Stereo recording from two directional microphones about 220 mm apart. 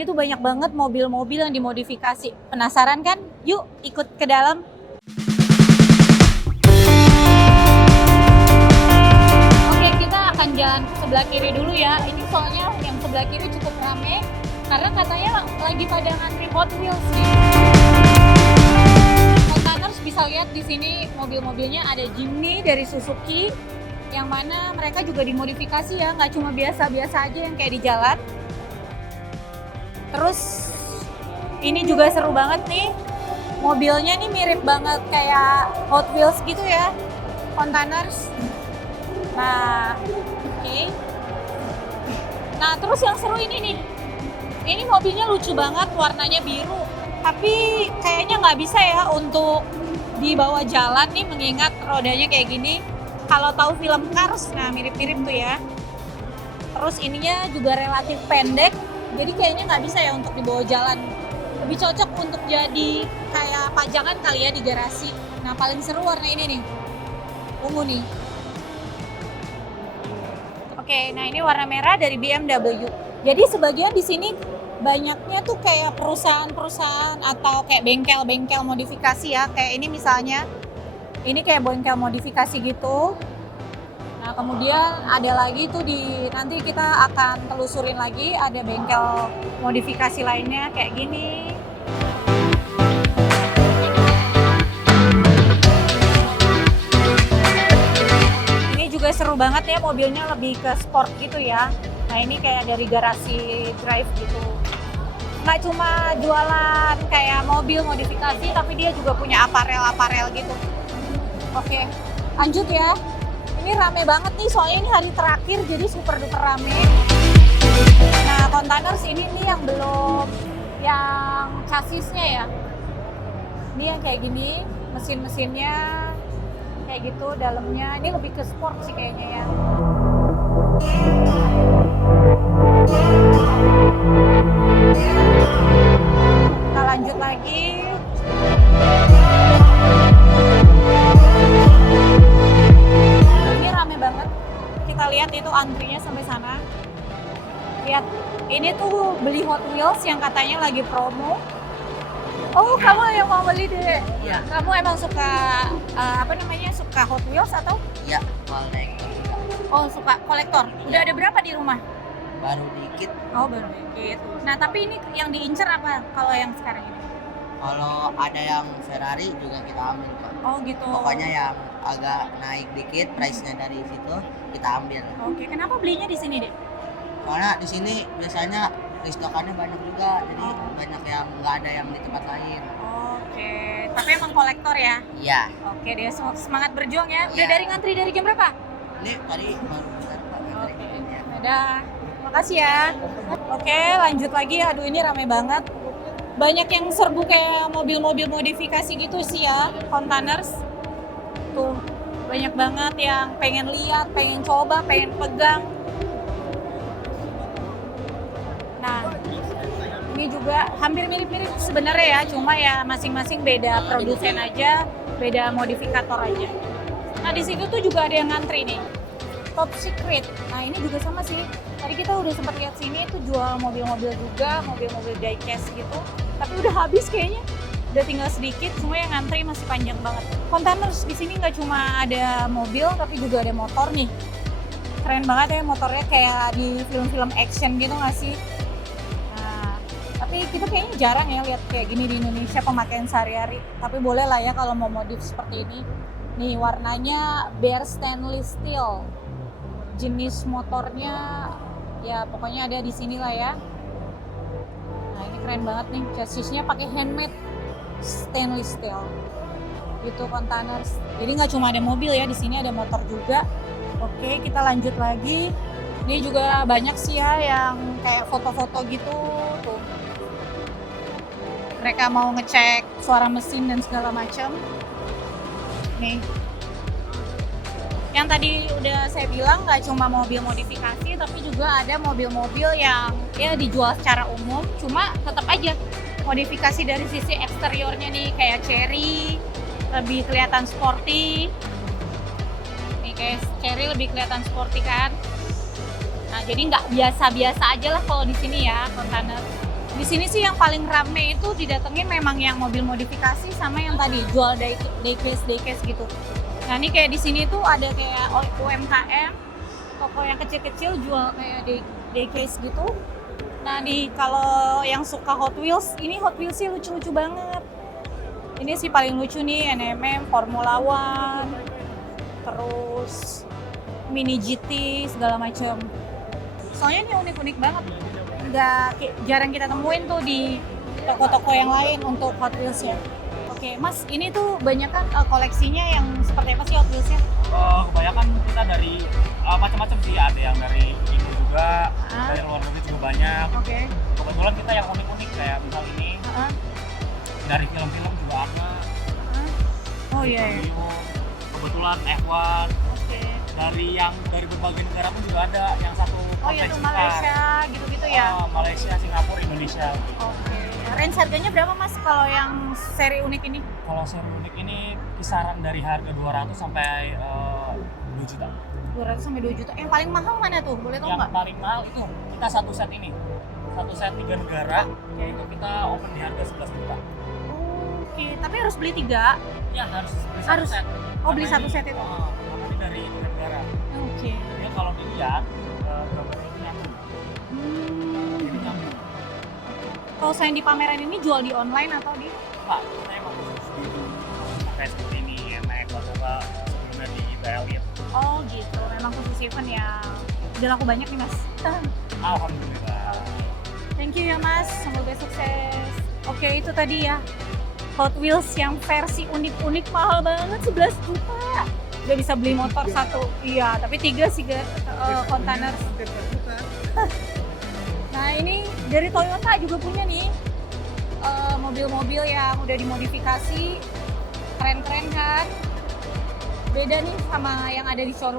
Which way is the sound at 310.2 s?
30° right (ahead or behind).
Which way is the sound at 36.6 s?
10° right (ahead or behind).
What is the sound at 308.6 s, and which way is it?
Speech, 55° right (ahead or behind).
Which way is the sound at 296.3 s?
Centre (ahead or behind).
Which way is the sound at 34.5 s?
15° left (ahead or behind).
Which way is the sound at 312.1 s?
25° right (ahead or behind).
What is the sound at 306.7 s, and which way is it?
Speech, centre (ahead or behind).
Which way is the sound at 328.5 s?
15° right (ahead or behind).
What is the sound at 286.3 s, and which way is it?
Speech, 5° right (ahead or behind).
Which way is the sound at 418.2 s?
15° right (ahead or behind).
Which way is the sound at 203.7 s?
15° left (ahead or behind).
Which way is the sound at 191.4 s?
25° right (ahead or behind).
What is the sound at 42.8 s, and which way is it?
A woman's voice, 5° left (ahead or behind).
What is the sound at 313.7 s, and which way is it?
A woman's voice, 5° left (ahead or behind).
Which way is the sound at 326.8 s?
55° right (ahead or behind).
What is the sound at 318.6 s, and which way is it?
A woman's voice, 5° left (ahead or behind).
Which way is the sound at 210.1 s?
10° left (ahead or behind).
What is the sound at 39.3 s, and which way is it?
Music, 10° left (ahead or behind).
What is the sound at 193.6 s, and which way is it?
A woman's voice, centre (ahead or behind).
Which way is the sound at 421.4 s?
15° right (ahead or behind).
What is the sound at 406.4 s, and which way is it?
Speech, 10° right (ahead or behind).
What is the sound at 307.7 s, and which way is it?
Speech, 20° right (ahead or behind).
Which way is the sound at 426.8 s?
15° right (ahead or behind).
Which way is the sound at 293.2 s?
Centre (ahead or behind).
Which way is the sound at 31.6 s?
Centre (ahead or behind).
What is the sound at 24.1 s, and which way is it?
A woman's voice, 20° right (ahead or behind).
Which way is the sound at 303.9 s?
15° left (ahead or behind).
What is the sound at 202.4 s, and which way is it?
Music, 5° right (ahead or behind).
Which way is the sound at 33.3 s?
Centre (ahead or behind).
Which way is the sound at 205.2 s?
Centre (ahead or behind).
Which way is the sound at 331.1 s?
35° left (ahead or behind).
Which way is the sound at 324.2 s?
Centre (ahead or behind).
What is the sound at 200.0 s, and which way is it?
Music, centre (ahead or behind).